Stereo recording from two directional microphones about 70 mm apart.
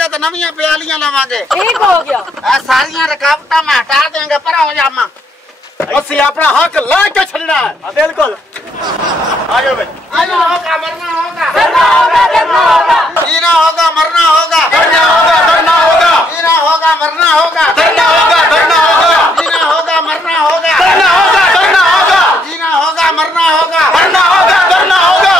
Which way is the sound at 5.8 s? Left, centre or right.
Left.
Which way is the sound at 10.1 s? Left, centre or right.
Centre.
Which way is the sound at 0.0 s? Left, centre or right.
Centre.